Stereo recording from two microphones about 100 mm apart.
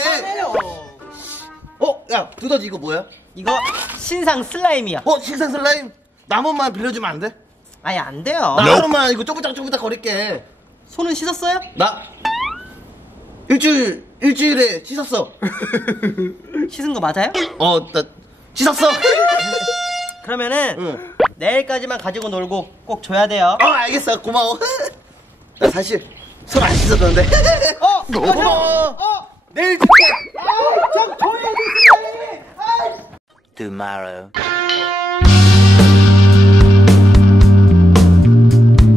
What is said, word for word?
어? 야, 두더지 이거 뭐야? 이거 신상 슬라임이야. 어? 신상 슬라임? 나 한 번만 빌려주면 안 돼? 아니 안 돼요. 나 하루만 이거 쪼부닥쪼부닥 거릴게. 손은 씻었어요? 나 일주일, 일주일에 씻었어. 씻은 거 맞아요? 어, 나 씻었어. 그러면은 응. 내일까지만 가지고 놀고 꼭 줘야 돼요. 어, 알겠어. 고마워. 나 사실 손 안 씻었는데. 어, 고마워. 어, 내일 줄게. 아, 좀 줘야지. Tomorrow.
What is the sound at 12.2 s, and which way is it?
Music, centre (ahead or behind).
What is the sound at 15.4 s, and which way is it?
Speech, 15° left (ahead or behind).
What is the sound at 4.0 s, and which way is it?
Speech, 10° left (ahead or behind).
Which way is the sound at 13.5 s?
15° right (ahead or behind).